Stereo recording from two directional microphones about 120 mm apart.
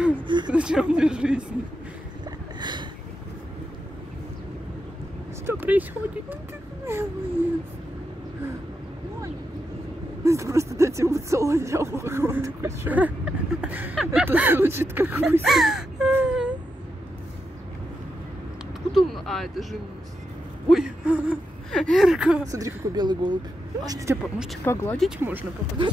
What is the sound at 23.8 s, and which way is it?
Speech, 25° right (ahead or behind).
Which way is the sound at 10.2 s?
25° right (ahead or behind).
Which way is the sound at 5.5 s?
15° right (ahead or behind).